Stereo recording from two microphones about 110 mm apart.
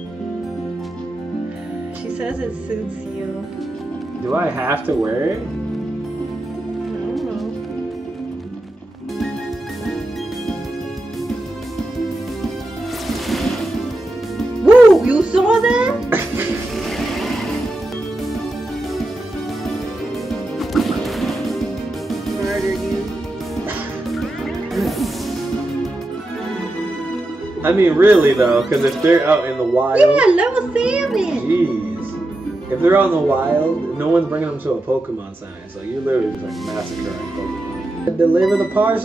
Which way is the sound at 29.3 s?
15° right (ahead or behind).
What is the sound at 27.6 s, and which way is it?
A man's voice, 20° right (ahead or behind).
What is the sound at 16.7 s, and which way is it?
Music, centre (ahead or behind).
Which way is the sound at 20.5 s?
Centre (ahead or behind).